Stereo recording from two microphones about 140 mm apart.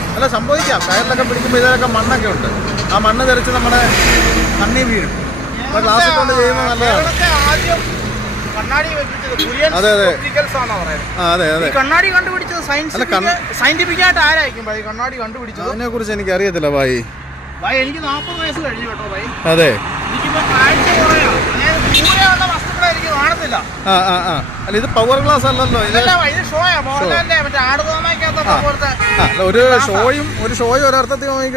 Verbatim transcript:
അല്ല, സംഭവിക്കാം. കയറിലൊക്കെ പിടിക്കുമ്പോൾ ഇതിലൊക്കെ മണ്ണൊക്കെ ഉണ്ട്. ആ മണ്ണ് തെറിച്ച് നമ്മുടെ കണ്ണി വീഴും. അപ്പോൾ ഗ്ലാസ് കൊണ്ട് ചെയ്യുമ്പോൾ നല്ലതാണ്. അതെ അതെ അതെ അതെ കണ്ണാടി കണ്ടുപിടിച്ചത് സയന്റിഫിക് ആയിട്ട് ആരായിരിക്കും ഭായി കണ്ണാടി കണ്ടുപിടിച്ചത്? അതിനെ കുറിച്ച് എനിക്ക് അറിയത്തില്ല ഭായി. ഭായി എനിക്ക് നാൽപ്പത് വയസ്സ് കഴിഞ്ഞു കേട്ടോ ഭായി. അതെ, എനിക്കിപ്പോ കാഴ്ച കുറയാ. ദൂരെയുള്ള വസ്തുക്കളെ എനിക്ക് കാണത്തില്ല. ആ ആ ആ അല്ല, ഇത് പവർ ഗ്ലാസ് അല്ലല്ലോ. ഇതല്ല, ഇത് ഷോയാ. മോഹൻലാലിന്റെ മറ്റേ ആടുതോമയ്ക്കകത്ത പോലത്തെ ഒരു ഷോയും ഒരു ഷോയും ഒരർത്ഥത്തിൽ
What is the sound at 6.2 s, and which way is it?
Speech, 15° left (ahead or behind).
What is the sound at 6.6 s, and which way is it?
Speech, 5° left (ahead or behind).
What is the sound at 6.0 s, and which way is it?
Speech, centre (ahead or behind).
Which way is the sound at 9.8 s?
5° left (ahead or behind).